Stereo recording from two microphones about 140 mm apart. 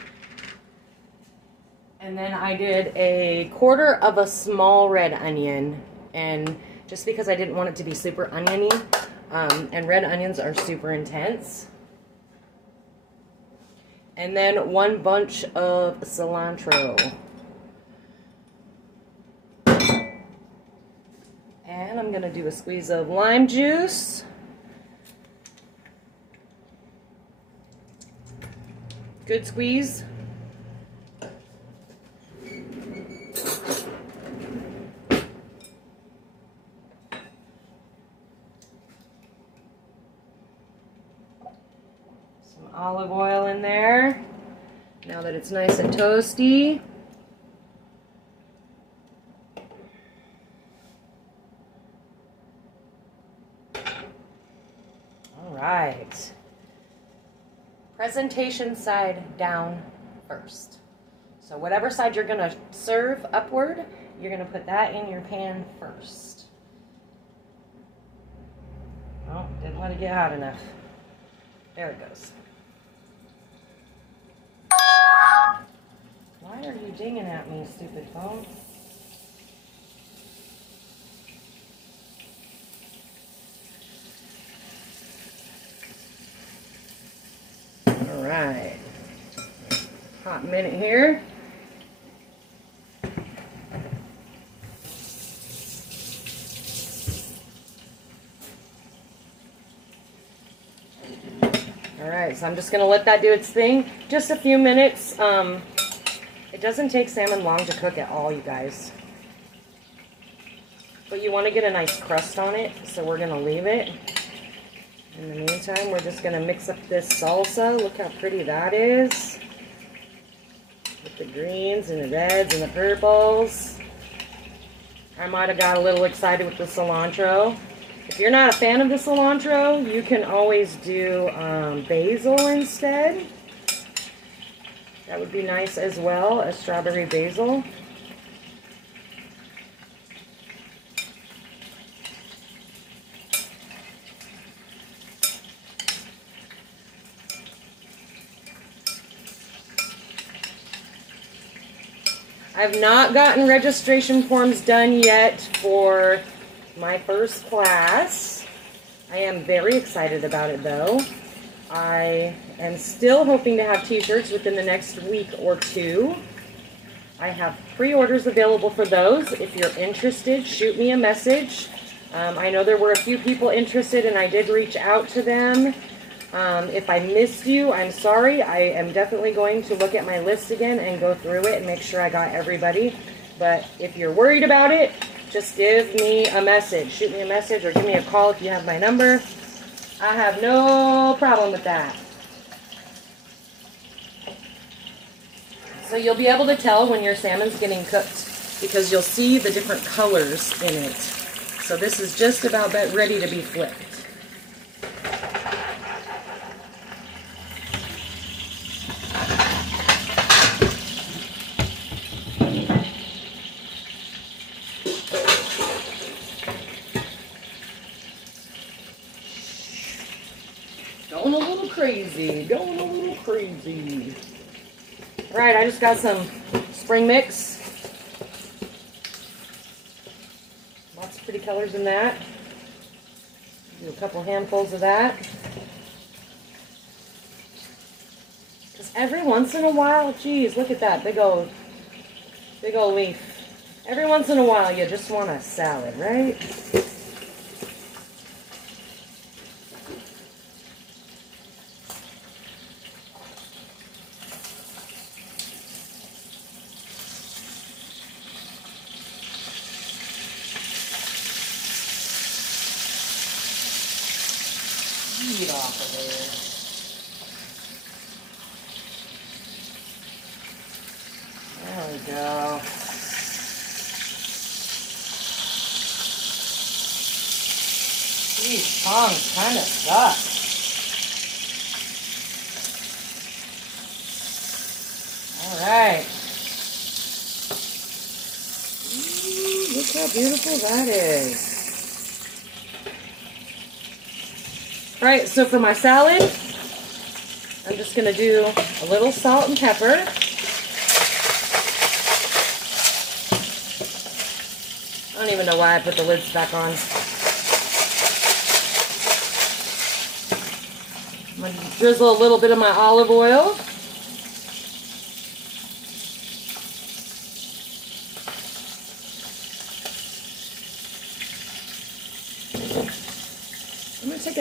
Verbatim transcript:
And then I did a quarter of a small red onion, and just because I didn't want it to be super oniony, um, and red onions are super intense. And then one bunch of cilantro. And I'm going to do a squeeze of lime juice. Good squeeze. Some olive oil in there. Now that it's nice and toasty. Right. Presentation side down first. So whatever side you're going to serve upward, you're going to put that in your pan first. Oh, didn't let it get hot enough. There it goes. Why are you dinging at me, stupid phone? Alright, hot minute here. Alright, so I'm just going to let that do its thing. Just a few minutes. Um, it doesn't take salmon long to cook at all, you guys. But you want to get a nice crust on it, so we're going to leave it. In the meantime, we're just going to mix up this salsa. Look how pretty that is. With the greens and the reds and the purples. I might have got a little excited with the cilantro. If you're not a fan of the cilantro, you can always do um, basil instead. That would be nice as well, as strawberry basil. I've not gotten registration forms done yet for my first class. I am very excited about it though. I am still hoping to have t-shirts within the next week or two. I have pre-orders available for those. If you're interested, shoot me a message. Um, I know there were a few people interested, and I did reach out to them. Um, if I missed you, I'm sorry. I am definitely going to look at my list again and go through it and make sure I got everybody. But if you're worried about it, just give me a message. Shoot me a message or give me a call if you have my number. I have no problem with that. So you'll be able to tell when your salmon's getting cooked because you'll see the different colors in it. So this is just about ready to be flipped. Going a little crazy, going a little crazy. All right, I just got some spring mix. Lots of pretty colors in that. Do a couple handfuls of that. Because every once in a while, geez, look at that big old, big old leaf. Every once in a while, you just want a salad, right? Get off of there. There we go. These tongs kind of suck. All right. Ooh, look how beautiful that is. Alright, so for my salad, I'm just going to do a little salt and pepper. I don't even know why I put the lids back on. I'm going to drizzle a little bit of my olive oil. I'm going to take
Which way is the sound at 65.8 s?
30° right (ahead or behind).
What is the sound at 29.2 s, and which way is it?
Speech, 30° right (ahead or behind).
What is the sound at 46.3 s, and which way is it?
A woman's voice, 35° right (ahead or behind).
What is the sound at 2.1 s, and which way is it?
Speech, 35° right (ahead or behind).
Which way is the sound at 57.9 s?
35° right (ahead or behind).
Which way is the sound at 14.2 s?
35° right (ahead or behind).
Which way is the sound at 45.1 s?
35° right (ahead or behind).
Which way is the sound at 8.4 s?
35° left (ahead or behind).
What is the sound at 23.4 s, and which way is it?
Speech, 35° right (ahead or behind).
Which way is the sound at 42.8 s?
30° right (ahead or behind).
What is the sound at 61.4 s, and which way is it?
A woman's voice, 30° right (ahead or behind).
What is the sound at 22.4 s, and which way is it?
Speech, 35° right (ahead or behind).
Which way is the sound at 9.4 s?
30° right (ahead or behind).